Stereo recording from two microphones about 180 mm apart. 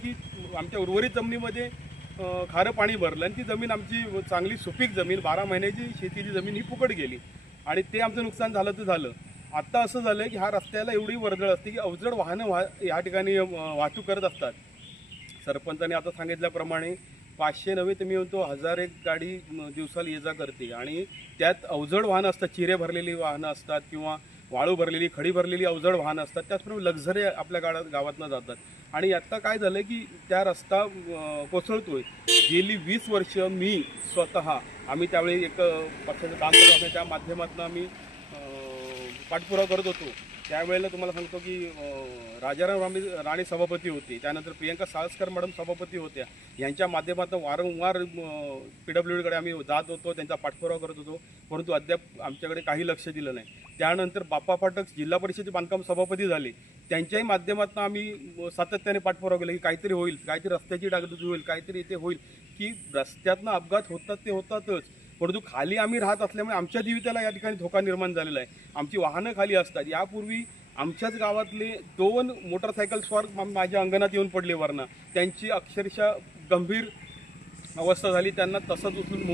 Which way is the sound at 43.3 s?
15° left (ahead or behind).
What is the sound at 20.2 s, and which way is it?
A man's voice, 20° left (ahead or behind).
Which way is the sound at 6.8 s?
15° left (ahead or behind).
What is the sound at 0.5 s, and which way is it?
Speech, 15° left (ahead or behind).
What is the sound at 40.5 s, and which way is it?
A man's voice, 10° left (ahead or behind).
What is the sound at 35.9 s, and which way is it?
Speech, 60° left (ahead or behind).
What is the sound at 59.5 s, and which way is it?
Speech, 15° left (ahead or behind).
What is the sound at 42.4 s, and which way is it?
A man's voice, 15° left (ahead or behind).